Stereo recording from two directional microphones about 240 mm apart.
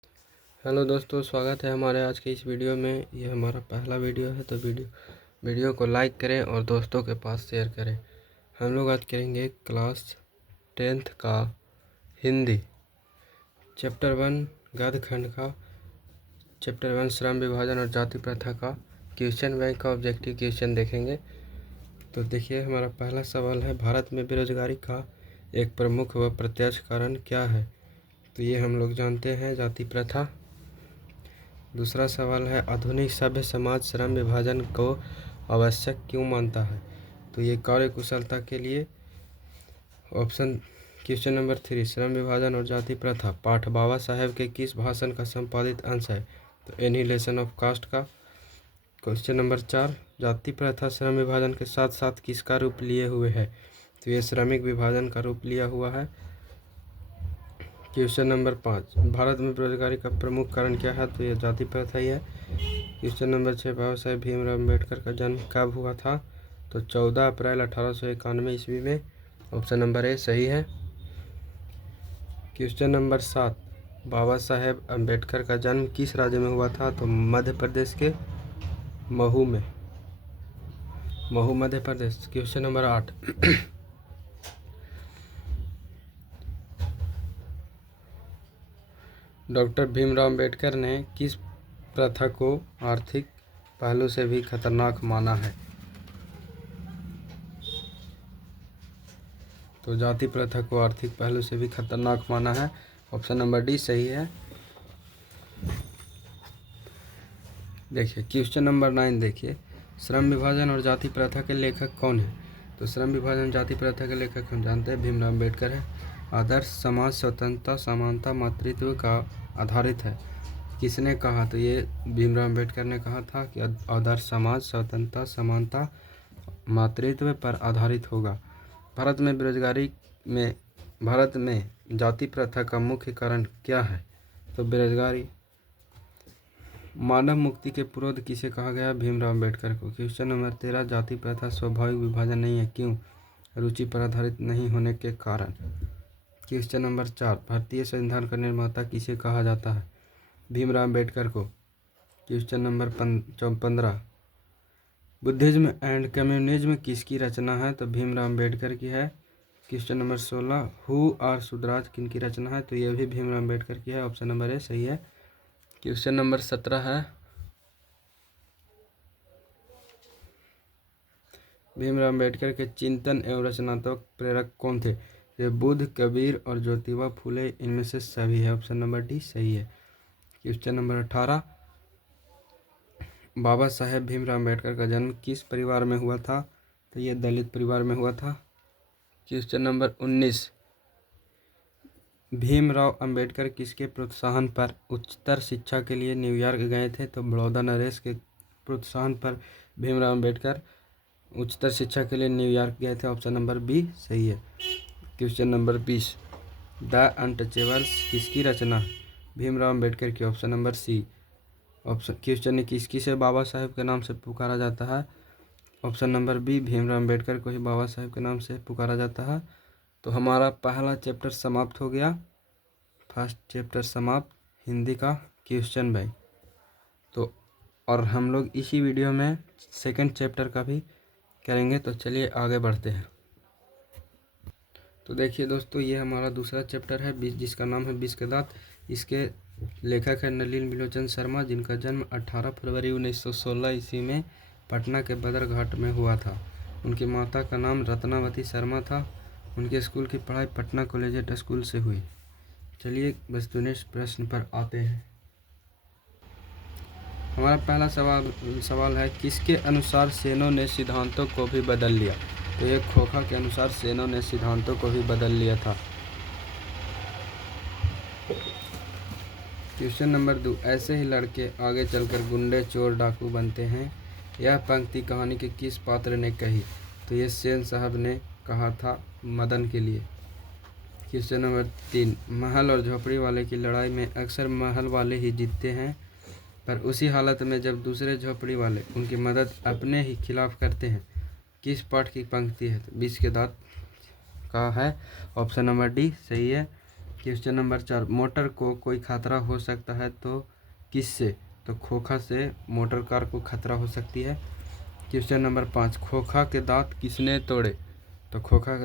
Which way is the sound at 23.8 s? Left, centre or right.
Left.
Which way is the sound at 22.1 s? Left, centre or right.
Left.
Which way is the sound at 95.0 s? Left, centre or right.
Centre.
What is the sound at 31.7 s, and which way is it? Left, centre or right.
Speech, left.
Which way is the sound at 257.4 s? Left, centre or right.
Left.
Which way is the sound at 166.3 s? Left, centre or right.
Centre.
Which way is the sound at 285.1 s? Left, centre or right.
Left.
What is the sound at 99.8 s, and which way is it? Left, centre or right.
Speech, left.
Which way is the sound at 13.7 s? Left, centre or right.
Left.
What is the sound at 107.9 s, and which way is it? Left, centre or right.
Speech, centre.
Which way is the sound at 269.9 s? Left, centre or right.
Left.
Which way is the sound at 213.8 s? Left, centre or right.
Left.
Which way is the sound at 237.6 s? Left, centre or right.
Left.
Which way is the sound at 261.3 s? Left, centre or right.
Left.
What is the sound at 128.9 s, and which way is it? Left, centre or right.
Speech, centre.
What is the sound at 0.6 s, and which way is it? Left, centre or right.
Speech, centre.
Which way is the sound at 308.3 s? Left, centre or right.
Left.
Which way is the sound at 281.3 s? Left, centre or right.
Left.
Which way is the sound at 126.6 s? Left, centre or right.
Left.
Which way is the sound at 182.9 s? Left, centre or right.
Left.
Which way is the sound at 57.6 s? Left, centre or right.
Left.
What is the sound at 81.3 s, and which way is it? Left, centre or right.
Speech, left.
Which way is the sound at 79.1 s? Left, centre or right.
Left.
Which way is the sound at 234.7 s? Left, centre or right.
Left.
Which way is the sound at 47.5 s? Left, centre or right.
Left.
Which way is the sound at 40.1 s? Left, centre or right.
Left.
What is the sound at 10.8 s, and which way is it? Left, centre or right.
Speech, left.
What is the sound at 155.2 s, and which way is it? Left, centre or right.
Speech, left.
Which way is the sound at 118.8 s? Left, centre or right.
Left.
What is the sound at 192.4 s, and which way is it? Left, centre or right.
Speech, left.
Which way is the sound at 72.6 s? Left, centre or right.
Left.